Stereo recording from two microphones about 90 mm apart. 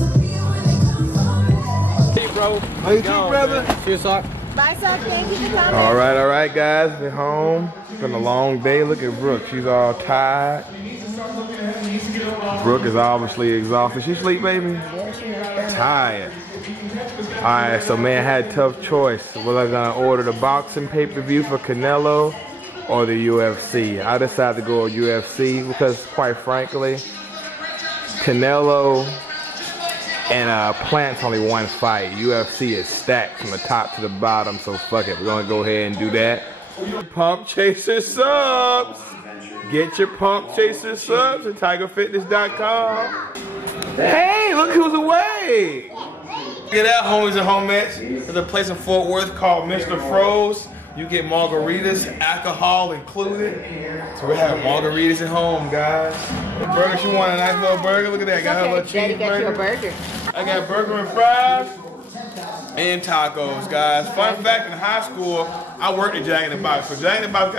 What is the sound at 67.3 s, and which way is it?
A man's voice, centre (ahead or behind).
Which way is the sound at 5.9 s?
15° right (ahead or behind).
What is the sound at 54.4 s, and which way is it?
A man's voice, 15° left (ahead or behind).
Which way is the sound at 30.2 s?
25° right (ahead or behind).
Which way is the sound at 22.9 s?
25° right (ahead or behind).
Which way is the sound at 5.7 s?
30° right (ahead or behind).